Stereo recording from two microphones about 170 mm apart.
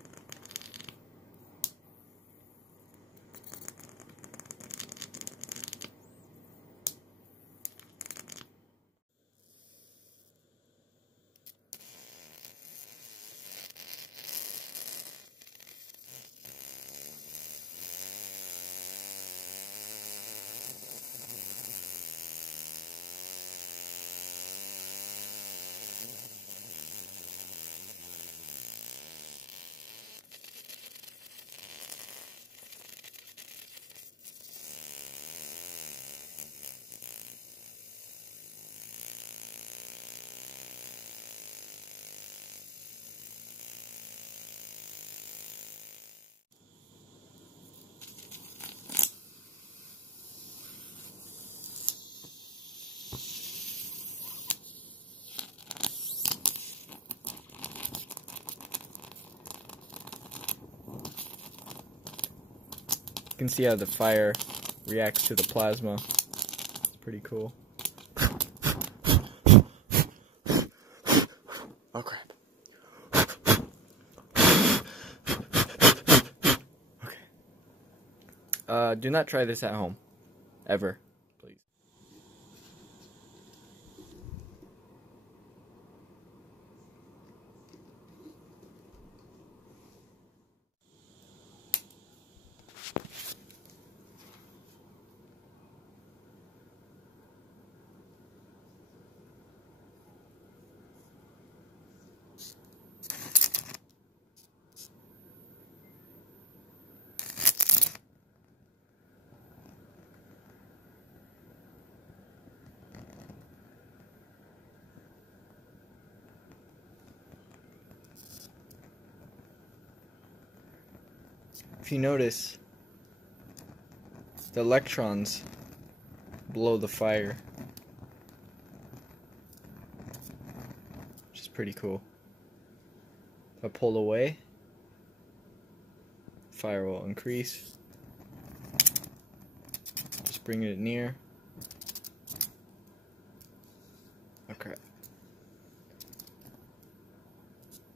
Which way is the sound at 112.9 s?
10° left (ahead or behind).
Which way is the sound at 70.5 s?
20° right (ahead or behind).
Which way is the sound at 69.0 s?
30° right (ahead or behind).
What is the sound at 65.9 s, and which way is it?
Crumpling, centre (ahead or behind).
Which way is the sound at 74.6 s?
Centre (ahead or behind).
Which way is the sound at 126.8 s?
Centre (ahead or behind).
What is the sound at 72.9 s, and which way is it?
Dog, 15° right (ahead or behind).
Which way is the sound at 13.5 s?
5° right (ahead or behind).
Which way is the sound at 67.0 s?
10° right (ahead or behind).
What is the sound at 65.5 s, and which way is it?
Speech, 10° right (ahead or behind).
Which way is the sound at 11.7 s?
5° right (ahead or behind).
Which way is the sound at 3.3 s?
Centre (ahead or behind).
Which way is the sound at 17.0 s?
25° right (ahead or behind).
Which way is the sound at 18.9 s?
15° left (ahead or behind).